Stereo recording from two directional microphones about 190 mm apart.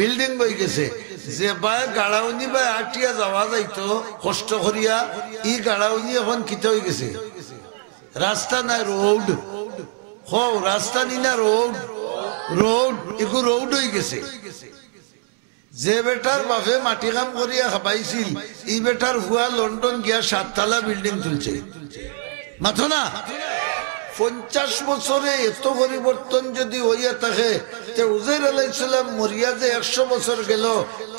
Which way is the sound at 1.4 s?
15° right (ahead or behind).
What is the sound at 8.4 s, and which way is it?
Speech, 20° right (ahead or behind).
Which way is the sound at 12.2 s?
25° right (ahead or behind).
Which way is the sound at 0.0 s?
15° right (ahead or behind).